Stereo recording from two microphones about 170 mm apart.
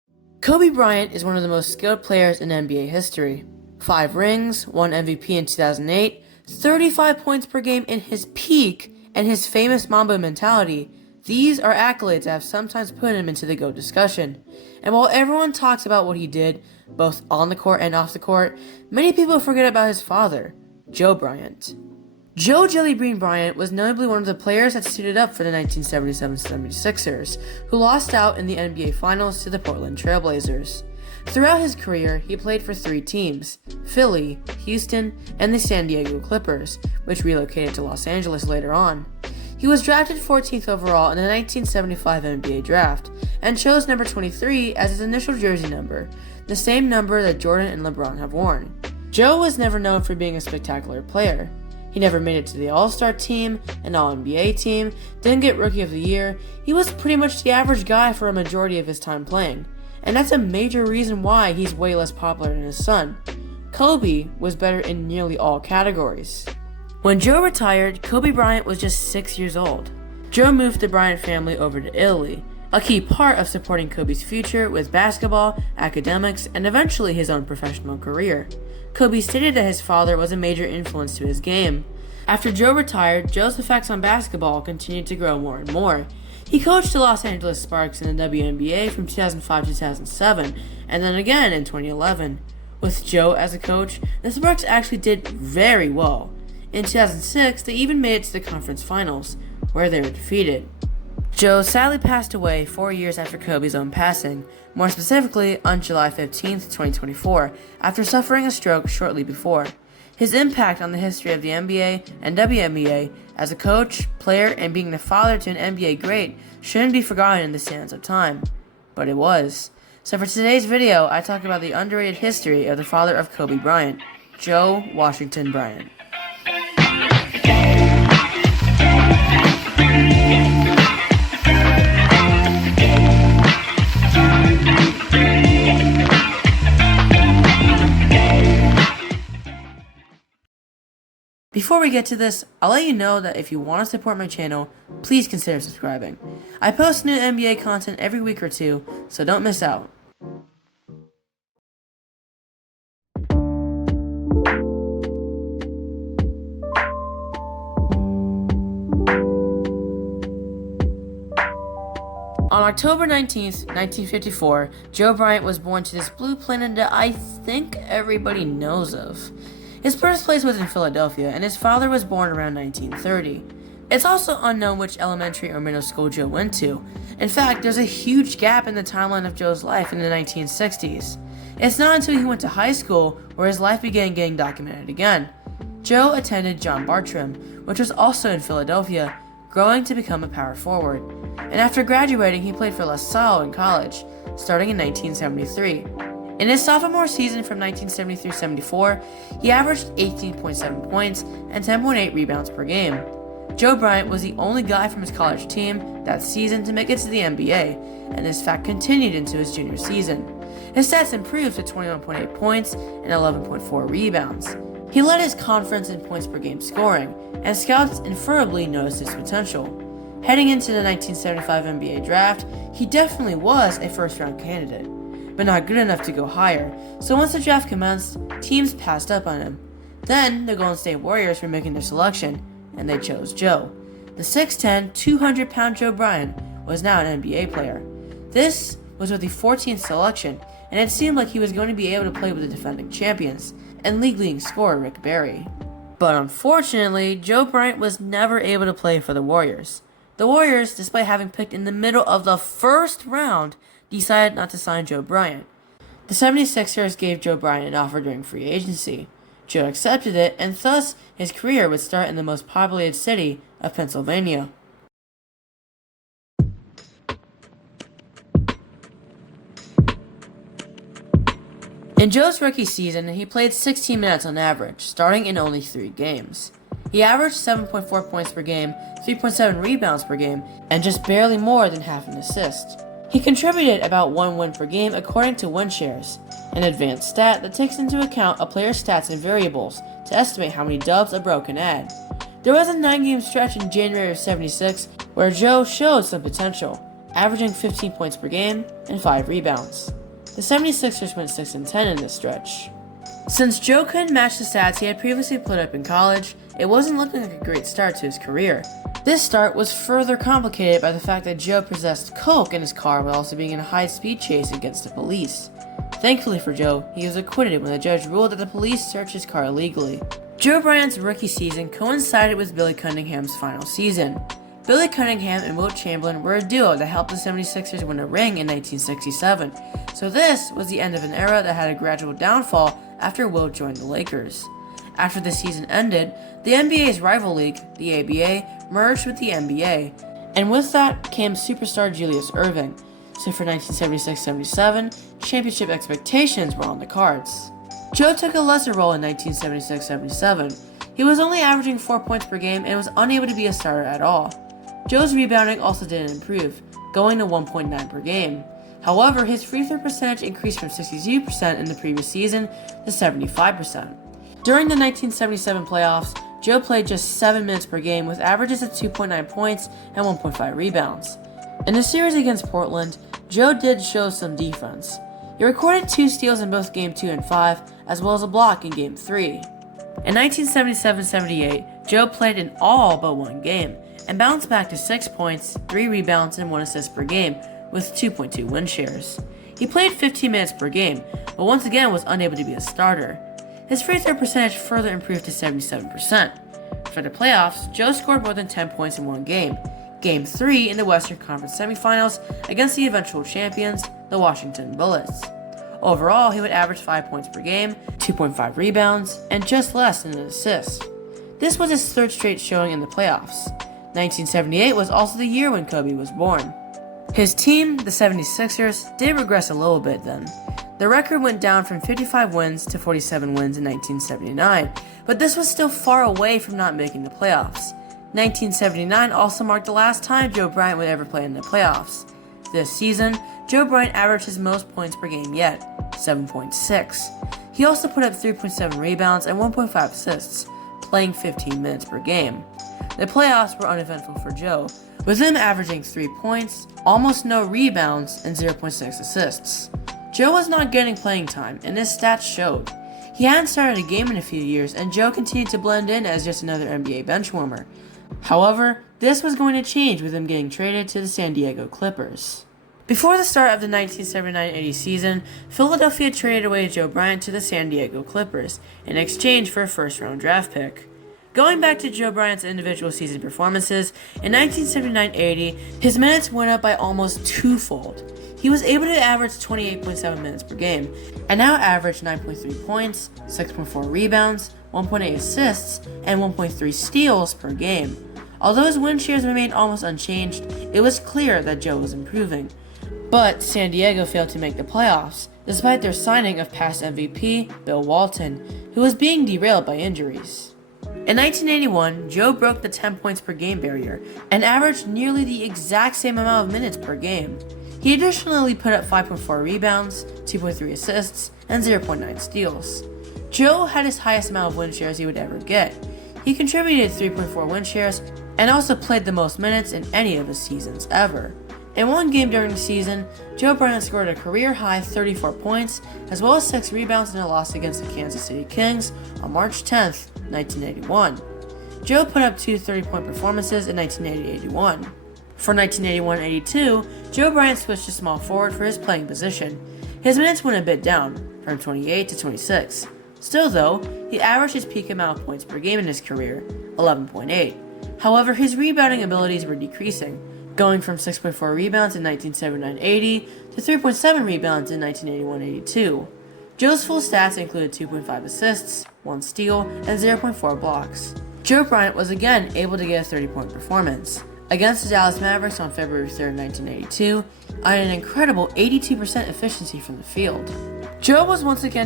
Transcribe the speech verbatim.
Kobe Bryant is one of the most skilled players in N B A history. Five rings, one M V P in two thousand eight, thirty-five points per game in his peak, and his famous Mamba mentality. These are accolades that have sometimes put him into the GOAT discussion. And while everyone talks about what he did, both on the court and off the court, many people forget about his father, Joe Bryant. Joe Jelly Bean Bryant was notably one of the players that suited up for the nineteen seventy-seven seventy-sixers, who lost out in the N B A Finals to the Portland Trail Blazers. Throughout his career, he played for three teams, Philly, Houston, and the San Diego Clippers, which relocated to Los Angeles later on. He was drafted fourteenth overall in the nineteen seventy-five N B A Draft, and chose number twenty-three as his initial jersey number, the same number that Jordan and LeBron have worn. Joe was never known for being a spectacular player. He never made it to the All-Star team, an All N B A team, didn't get Rookie of the Year. He was pretty much the average guy for a majority of his time playing, and that's a major reason why he's way less popular than his son. Kobe was better in nearly all categories. When Joe retired, Kobe Bryant was just six years old. Joe moved the Bryant family over to Italy, a key part of supporting Kobe's future with basketball, academics, and eventually his own professional career. Kobe stated that his father was a major influence to his game. After Joe retired, Joe's effects on basketball continued to grow more and more. He coached the Los Angeles Sparks in the W N B A from two thousand five to two thousand seven, and then again in twenty eleven. With Joe as a coach, the Sparks actually did very well. In two thousand six, they even made it to the conference finals, where they were defeated. Joe sadly passed away four years after Kobe's own passing, more specifically on July fifteenth, twenty twenty-four, after suffering a stroke shortly before. His impact on the history of the N B A and W N B A as a coach, player, and being the father to an N B A great shouldn't be forgotten in the sands of time. But it was. So for today's video, I talk about the underrated history of the father of Kobe Bryant, Joe Washington Bryant. Before we get to this, I'll let you know that if you want to support my channel, please consider subscribing. I post new N B A content every week or two, so don't miss out. On October nineteenth, nineteen fifty-four, Joe Bryant was born to this blue planet that I think everybody knows of. His birthplace was in Philadelphia, and his father was born around nineteen thirty. It's also unknown which elementary or middle school Joe went to. In fact, there's a huge gap in the timeline of Joe's life in the nineteen sixties. It's not until he went to high school where his life began getting documented again. Joe attended John Bartram, which was also in Philadelphia, growing to become a power forward. And after graduating, he played for La Salle in college, starting in nineteen seventy-three. In his sophomore season from nineteen seventy-three seventy-four, he averaged eighteen point seven points and ten point eight rebounds per game. Joe Bryant was the only guy from his college team that season to make it to the N B A, and this fact continued into his junior season. His stats improved to twenty-one point eight points and eleven point four rebounds. He led his conference in points per game scoring, and scouts inferably noticed his potential. Heading into the nineteen seventy-five N B A draft, he definitely was a first-round candidate, but not good enough to go higher, so once the draft commenced, teams passed up on him. Then, the Golden State Warriors were making their selection, and they chose Joe. The six ten, two hundred pound Joe Bryant was now an N B A player. This was with the fourteenth selection, and it seemed like he was going to be able to play with the defending champions and league-leading scorer Rick Barry. But unfortunately, Joe Bryant was never able to play for the Warriors. The Warriors, despite having picked in the middle of the first round, decided not to sign Joe Bryant. The seventy-sixers gave Joe Bryant an offer during free agency. Joe accepted it, and thus his career would start in the most populated city of Pennsylvania. In Joe's rookie season, he played sixteen minutes on average, starting in only three games. He averaged seven point four points per game, three point seven rebounds per game, and just barely more than half an assist. He contributed about one win per game according to win shares, an advanced stat that takes into account a player's stats and variables to estimate how many dubs a bro can add. There was a nine-game stretch in January of seventy-six where Joe showed some potential, averaging fifteen points per game and five rebounds. The seventy-sixers went six and ten in this stretch. Since Joe couldn't match the stats he had previously put up in college, it wasn't looking like a great start to his career. This start was further complicated by the fact that Joe possessed coke in his car while also being in a high-speed chase against the police. Thankfully for Joe, he was acquitted when the judge ruled that the police searched his car illegally. Joe Bryant's rookie season coincided with Billy Cunningham's final season. Billy Cunningham and Wilt Chamberlain were a duo that helped the seventy-sixers win a ring in nineteen sixty-seven, so this was the end of an era that had a gradual downfall after Wilt joined the Lakers. After the season ended, the N B A's rival league, the A B A, merged with the N B A, and with that came superstar Julius Erving. So for nineteen seventy-six seventy-seven, championship expectations were on the cards. Joe took a lesser role in nineteen seventy-six seventy-seven. He was only averaging four points per game and was unable to be a starter at all. Joe's rebounding also didn't improve, going to one point nine per game. However, his free throw percentage increased from sixty-two percent in the previous season to seventy-five percent. During the nineteen seventy-seven playoffs, Joe played just seven minutes per game with averages of two point nine points and one point five rebounds. In the series against Portland, Joe did show some defense. He recorded two steals in both Game two and five, as well as a block in Game three. In nineteen seventy-seven seventy-eight, Joe played in all but one game, and bounced back to six points, three rebounds, and one assist per game, with two point two win shares. He played fifteen minutes per game, but once again was unable to be a starter. His free throw percentage further improved to seventy-seven percent. For the playoffs, Joe scored more than ten points in one game, Game three in the Western Conference semifinals against the eventual champions, the Washington Bullets. Overall, he would average five points per game, two point five rebounds, and just less than an assist. This was his third straight showing in the playoffs. nineteen seventy-eight was also the year when Kobe was born. His team, the seventy-sixers, did regress a little bit then. The record went down from fifty-five wins to forty-seven wins in nineteen seventy-nine, but this was still far away from not making the playoffs. nineteen seventy-nine also marked the last time Joe Bryant would ever play in the playoffs. This season, Joe Bryant averaged his most points per game yet, seven point six. He also put up three point seven rebounds and one point five assists, playing fifteen minutes per game. The playoffs were uneventful for Joe, with him averaging three points, almost no rebounds, and zero point six assists. Joe was not getting playing time, and his stats showed. He hadn't started a game in a few years, and Joe continued to blend in as just another N B A benchwarmer. However, this was going to change with him getting traded to the San Diego Clippers. Before the start of the nineteen seventy-nine eighty season, Philadelphia traded away Joe Bryant to the San Diego Clippers in exchange for a first-round draft pick. Going back to Joe Bryant's individual season performances, in nineteen seventy-nine eighty, his minutes went up by almost twofold. He was able to average twenty-eight point seven minutes per game, and now averaged nine point three points, six point four rebounds, one point eight assists, and one point three steals per game. Although his win shares remained almost unchanged, it was clear that Joe was improving. But San Diego failed to make the playoffs, despite their signing of past M V P Bill Walton, who was being derailed by injuries. In nineteen eighty-one, Joe broke the ten points per game barrier and averaged nearly the exact same amount of minutes per game. He additionally put up five point four rebounds, two point three assists, and zero point nine steals. Joe had his highest amount of win shares he would ever get. He contributed three point four win shares and also played the most minutes in any of his seasons ever. In one game during the season, Joe Bryant scored a career-high thirty-four points, as well as six rebounds in a loss against the Kansas City Kings on March tenth, nineteen eighty-one. Joe put up two thirty-point performances in nineteen eighty eighty-one. For nineteen eighty-one eighty-two, Joe Bryant switched to small forward for his playing position. His minutes went a bit down, from twenty-eight to twenty-six. Still though, he averaged his peak amount of points per game in his career, eleven point eight. However, his rebounding abilities were decreasing, going from six point four rebounds in nineteen seventy-nine eighty to three point seven rebounds in nineteen eighty-one eighty-two. Joe's full stats included two point five assists, one steal, and zero point four blocks. Joe Bryant was again able to get a thirty-point performance. Against the Dallas Mavericks on February third, nineteen eighty-two, on an incredible eighty-two percent efficiency from the field. Joe was once again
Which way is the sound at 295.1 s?
35° right (ahead or behind).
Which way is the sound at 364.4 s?
35° right (ahead or behind).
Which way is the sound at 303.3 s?
60° right (ahead or behind).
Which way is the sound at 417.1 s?
65° right (ahead or behind).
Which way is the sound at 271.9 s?
65° right (ahead or behind).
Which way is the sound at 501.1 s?
60° right (ahead or behind).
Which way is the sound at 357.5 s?
50° right (ahead or behind).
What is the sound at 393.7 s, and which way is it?
A woman's voice, 50° right (ahead or behind).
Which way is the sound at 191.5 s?
60° right (ahead or behind).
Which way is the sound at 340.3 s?
40° right (ahead or behind).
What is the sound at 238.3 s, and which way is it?
A woman's voice, 55° right (ahead or behind).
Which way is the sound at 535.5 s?
55° right (ahead or behind).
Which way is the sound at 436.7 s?
65° right (ahead or behind).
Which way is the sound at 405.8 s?
60° right (ahead or behind).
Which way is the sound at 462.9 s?
55° right (ahead or behind).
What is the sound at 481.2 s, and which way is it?
A woman's voice, 45° right (ahead or behind).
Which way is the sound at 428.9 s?
65° right (ahead or behind).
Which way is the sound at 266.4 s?
Centre (ahead or behind).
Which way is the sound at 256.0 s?
50° right (ahead or behind).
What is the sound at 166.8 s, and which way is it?
A woman's voice, 70° right (ahead or behind).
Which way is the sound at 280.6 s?
45° right (ahead or behind).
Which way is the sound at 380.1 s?
60° right (ahead or behind).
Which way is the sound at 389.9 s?
50° right (ahead or behind).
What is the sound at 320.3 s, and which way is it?
A woman's voice, 65° right (ahead or behind).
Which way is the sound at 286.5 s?
40° right (ahead or behind).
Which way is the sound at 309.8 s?
50° right (ahead or behind).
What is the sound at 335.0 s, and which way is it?
Speech, 60° right (ahead or behind).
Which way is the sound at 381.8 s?
55° right (ahead or behind).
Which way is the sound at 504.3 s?
50° right (ahead or behind).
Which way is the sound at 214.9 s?
50° right (ahead or behind).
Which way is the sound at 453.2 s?
50° right (ahead or behind).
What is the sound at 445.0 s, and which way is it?
Speech, 50° right (ahead or behind).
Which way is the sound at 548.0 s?
50° right (ahead or behind).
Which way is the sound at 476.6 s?
40° right (ahead or behind).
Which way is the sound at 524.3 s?
50° right (ahead or behind).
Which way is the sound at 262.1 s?
50° right (ahead or behind).